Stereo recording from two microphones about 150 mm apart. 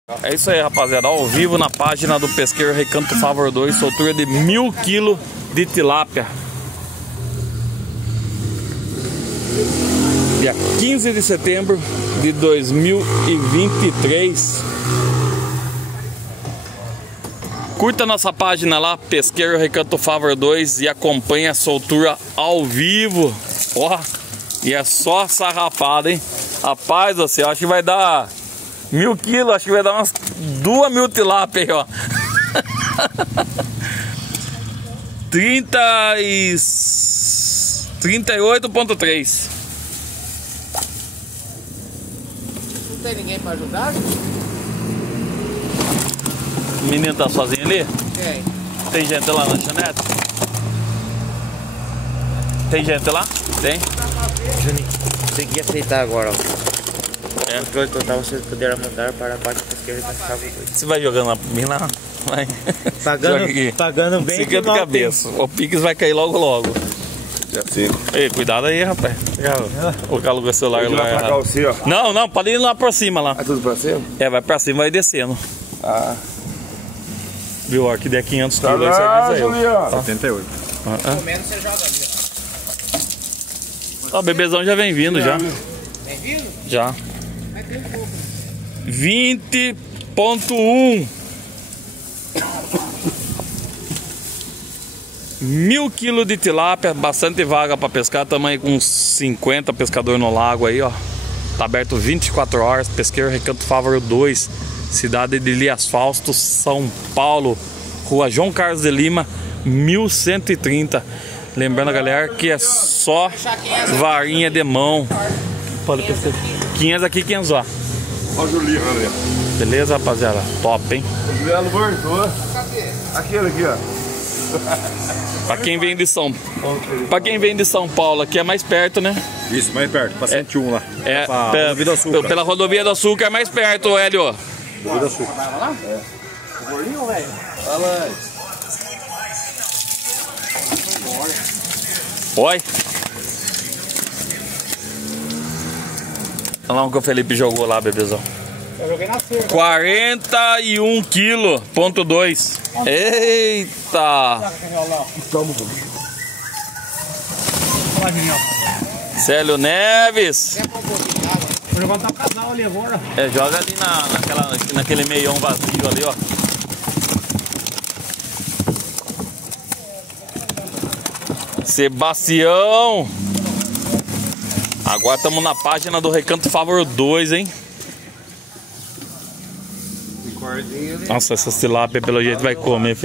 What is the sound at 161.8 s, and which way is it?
Speech, 90° left.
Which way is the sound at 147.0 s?
5° left (ahead or behind).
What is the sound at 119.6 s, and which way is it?
Speech, centre (ahead or behind).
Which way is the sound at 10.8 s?
20° right (ahead or behind).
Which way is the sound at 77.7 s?
10° right (ahead or behind).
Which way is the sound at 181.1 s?
Centre (ahead or behind).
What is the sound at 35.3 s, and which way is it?
Speech, centre (ahead or behind).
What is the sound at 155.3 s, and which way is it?
Speech, 30° left (ahead or behind).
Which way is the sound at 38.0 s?
Centre (ahead or behind).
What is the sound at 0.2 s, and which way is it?
Speech, 10° right (ahead or behind).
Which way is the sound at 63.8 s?
25° left (ahead or behind).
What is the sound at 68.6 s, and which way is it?
Speech, 10° left (ahead or behind).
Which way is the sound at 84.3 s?
5° left (ahead or behind).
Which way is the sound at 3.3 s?
15° right (ahead or behind).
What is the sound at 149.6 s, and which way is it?
Speech, centre (ahead or behind).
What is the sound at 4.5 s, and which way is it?
Speech, centre (ahead or behind).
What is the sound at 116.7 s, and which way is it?
Speech, 10° left (ahead or behind).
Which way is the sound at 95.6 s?
Centre (ahead or behind).